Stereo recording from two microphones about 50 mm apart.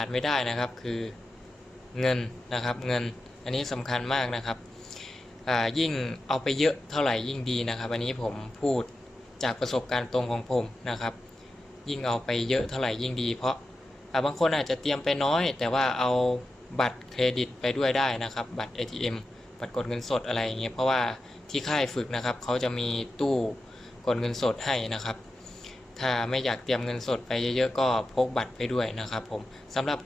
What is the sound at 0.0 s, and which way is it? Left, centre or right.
Speech, centre.